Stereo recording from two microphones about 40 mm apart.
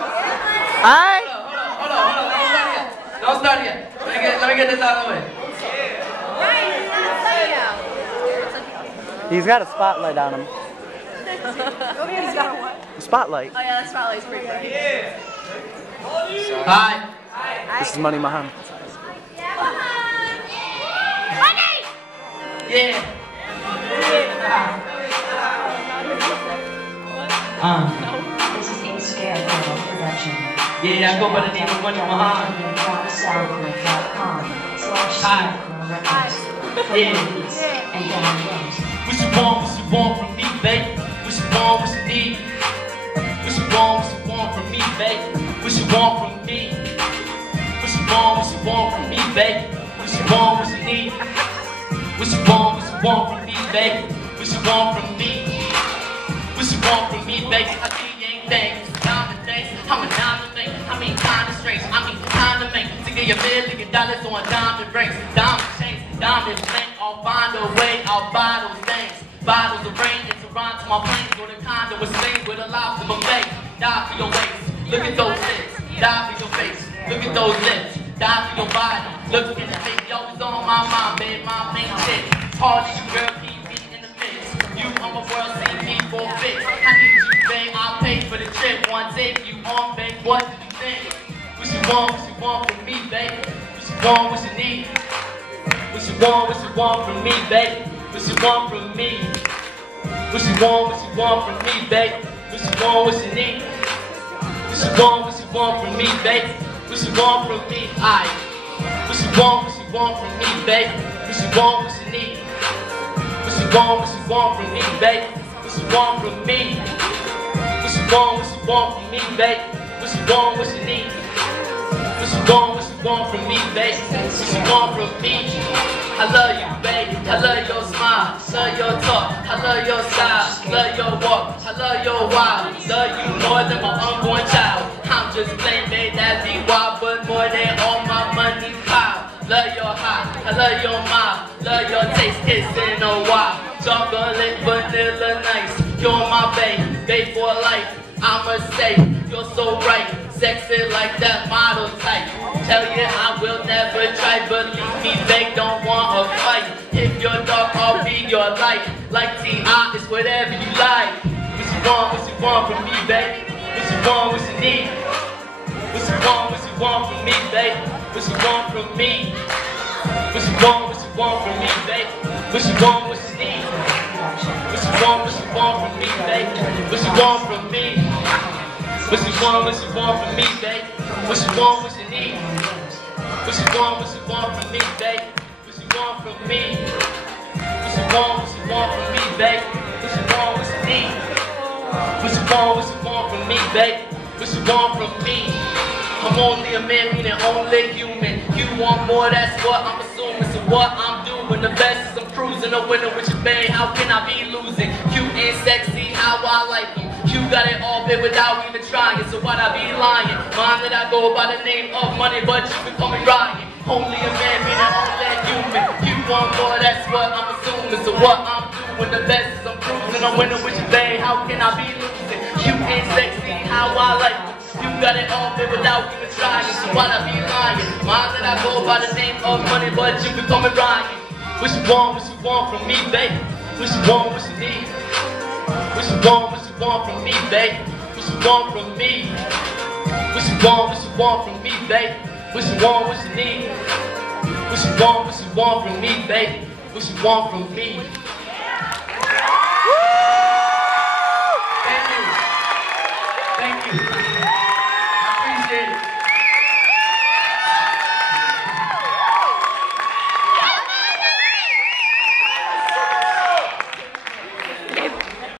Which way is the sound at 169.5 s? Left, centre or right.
Left.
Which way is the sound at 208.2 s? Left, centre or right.
Right.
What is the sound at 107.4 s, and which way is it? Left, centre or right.
Speech, right.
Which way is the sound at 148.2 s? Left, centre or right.
Right.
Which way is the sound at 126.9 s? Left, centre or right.
Right.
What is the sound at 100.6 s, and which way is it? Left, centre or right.
Music, right.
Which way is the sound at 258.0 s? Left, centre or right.
Left.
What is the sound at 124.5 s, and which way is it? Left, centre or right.
Speech, right.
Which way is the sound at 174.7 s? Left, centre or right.
Right.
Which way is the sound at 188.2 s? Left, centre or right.
Right.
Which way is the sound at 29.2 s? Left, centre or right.
Right.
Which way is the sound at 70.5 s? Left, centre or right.
Right.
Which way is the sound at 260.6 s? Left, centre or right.
Right.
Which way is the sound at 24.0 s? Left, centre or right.
Right.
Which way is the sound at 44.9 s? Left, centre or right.
Centre.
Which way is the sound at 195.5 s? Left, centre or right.
Right.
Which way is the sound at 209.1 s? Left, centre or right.
Centre.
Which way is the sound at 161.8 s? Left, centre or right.
Right.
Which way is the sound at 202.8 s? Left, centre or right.
Right.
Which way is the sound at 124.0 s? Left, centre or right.
Right.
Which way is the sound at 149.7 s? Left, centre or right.
Right.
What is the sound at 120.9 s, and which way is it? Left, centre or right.
Music, right.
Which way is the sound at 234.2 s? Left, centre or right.
Centre.